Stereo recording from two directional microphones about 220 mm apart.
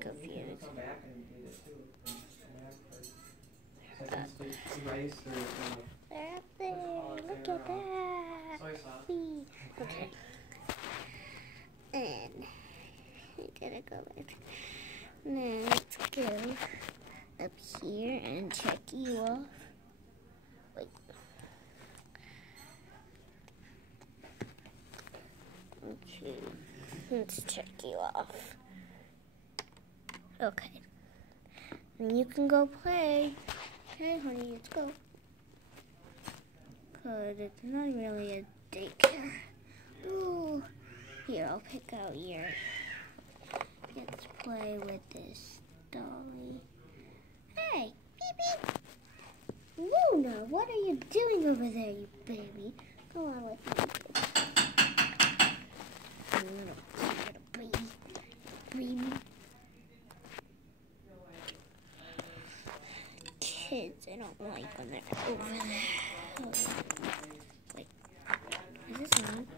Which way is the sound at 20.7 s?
15° right (ahead or behind).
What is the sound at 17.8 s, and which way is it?
Speech, 45° right (ahead or behind).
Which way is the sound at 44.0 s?
40° right (ahead or behind).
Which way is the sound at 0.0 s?
40° right (ahead or behind).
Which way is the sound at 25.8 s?
30° right (ahead or behind).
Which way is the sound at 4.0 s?
40° right (ahead or behind).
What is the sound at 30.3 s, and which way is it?
Speech, 35° right (ahead or behind).